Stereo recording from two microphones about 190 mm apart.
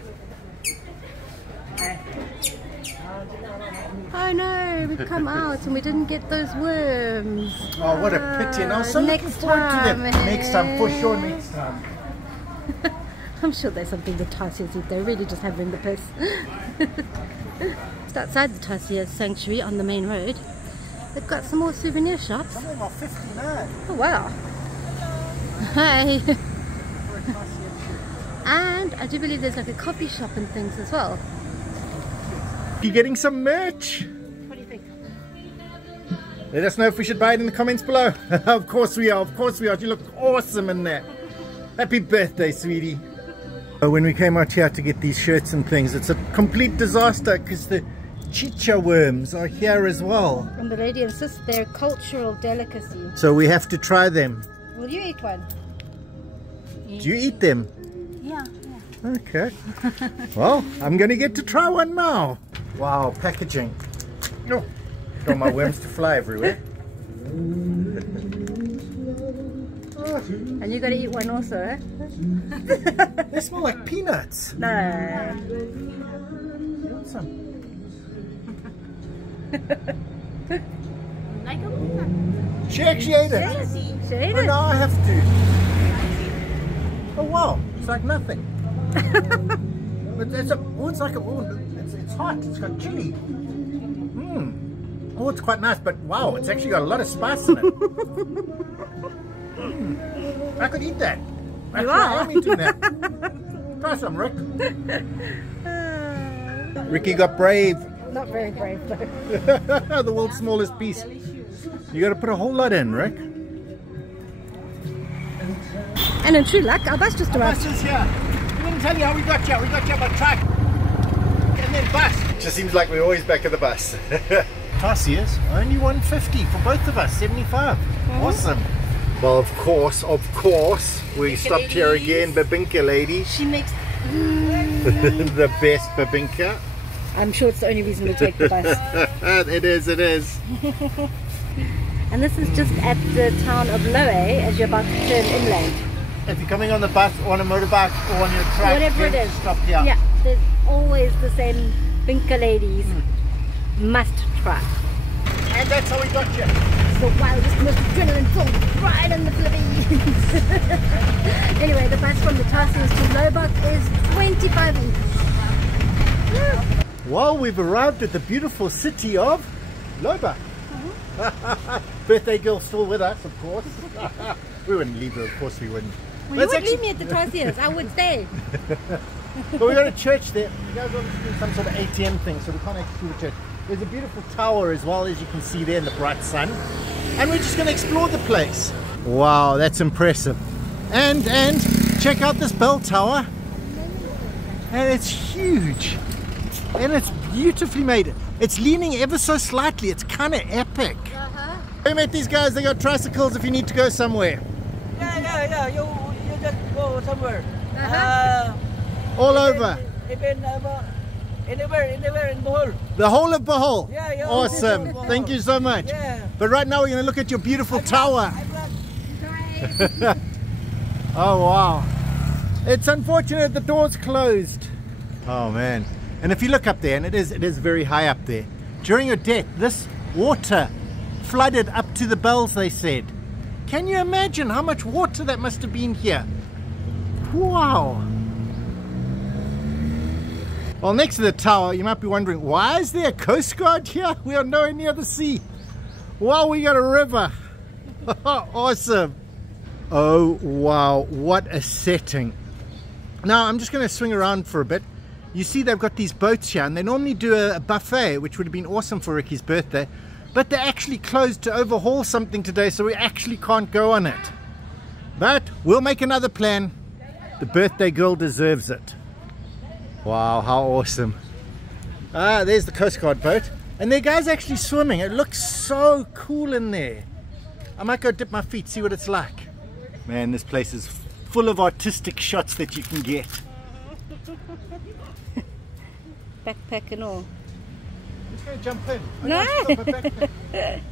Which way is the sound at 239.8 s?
65° right (ahead or behind).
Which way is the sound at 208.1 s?
5° right (ahead or behind).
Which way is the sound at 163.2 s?
15° right (ahead or behind).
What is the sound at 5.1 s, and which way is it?
Speech, 20° right (ahead or behind).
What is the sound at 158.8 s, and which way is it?
Speech, 15° right (ahead or behind).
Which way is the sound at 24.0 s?
25° right (ahead or behind).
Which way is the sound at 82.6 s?
30° right (ahead or behind).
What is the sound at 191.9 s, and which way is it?
Speech, 5° left (ahead or behind).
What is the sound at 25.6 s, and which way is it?
Speech, 25° right (ahead or behind).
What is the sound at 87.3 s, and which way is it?
A woman's voice, 15° right (ahead or behind).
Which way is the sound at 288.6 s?
Centre (ahead or behind).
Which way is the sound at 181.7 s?
10° left (ahead or behind).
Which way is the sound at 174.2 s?
5° left (ahead or behind).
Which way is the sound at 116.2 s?
20° right (ahead or behind).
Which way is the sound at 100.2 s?
5° right (ahead or behind).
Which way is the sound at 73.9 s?
20° right (ahead or behind).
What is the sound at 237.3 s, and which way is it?
Speech, 10° left (ahead or behind).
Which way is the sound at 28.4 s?
20° right (ahead or behind).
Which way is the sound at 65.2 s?
10° right (ahead or behind).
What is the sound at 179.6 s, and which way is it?
Speech, 10° left (ahead or behind).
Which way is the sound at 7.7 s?
5° right (ahead or behind).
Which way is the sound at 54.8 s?
40° left (ahead or behind).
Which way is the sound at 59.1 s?
10° right (ahead or behind).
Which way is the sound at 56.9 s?
15° right (ahead or behind).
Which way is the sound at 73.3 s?
40° right (ahead or behind).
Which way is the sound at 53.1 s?
20° right (ahead or behind).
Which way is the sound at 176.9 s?
35° left (ahead or behind).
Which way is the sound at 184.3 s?
10° left (ahead or behind).